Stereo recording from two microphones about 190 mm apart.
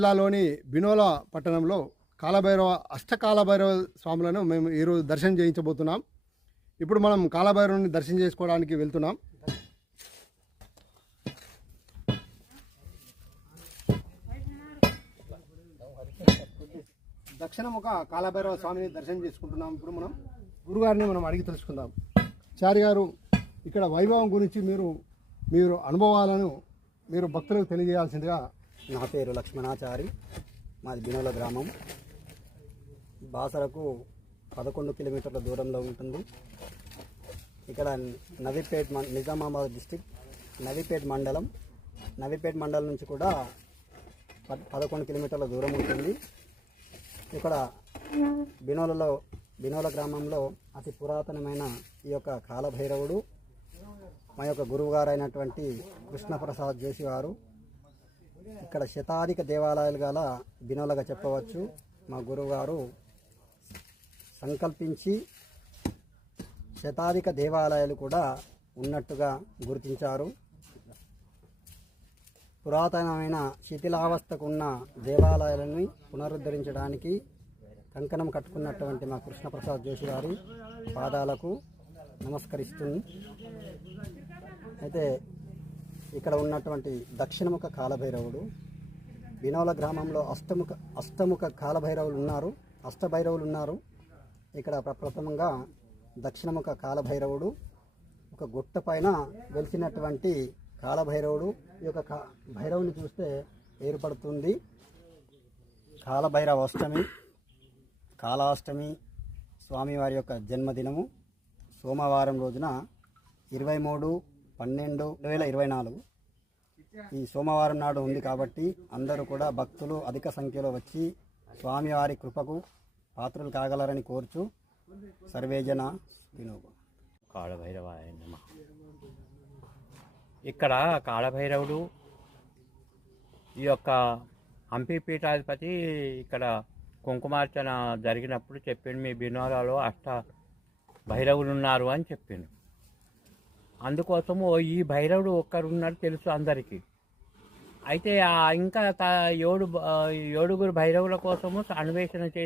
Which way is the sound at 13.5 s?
55° left (ahead or behind).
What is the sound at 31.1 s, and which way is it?
A man's voice, 15° left (ahead or behind).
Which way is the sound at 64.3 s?
10° left (ahead or behind).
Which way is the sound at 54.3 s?
15° left (ahead or behind).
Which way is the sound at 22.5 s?
25° left (ahead or behind).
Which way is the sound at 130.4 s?
10° left (ahead or behind).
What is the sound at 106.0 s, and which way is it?
Speech, 10° left (ahead or behind).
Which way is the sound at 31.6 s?
50° left (ahead or behind).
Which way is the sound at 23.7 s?
40° left (ahead or behind).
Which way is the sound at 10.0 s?
55° left (ahead or behind).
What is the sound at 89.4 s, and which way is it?
Speech, 15° left (ahead or behind).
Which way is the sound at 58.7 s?
15° left (ahead or behind).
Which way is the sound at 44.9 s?
15° left (ahead or behind).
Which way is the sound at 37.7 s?
15° left (ahead or behind).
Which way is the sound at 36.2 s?
50° left (ahead or behind).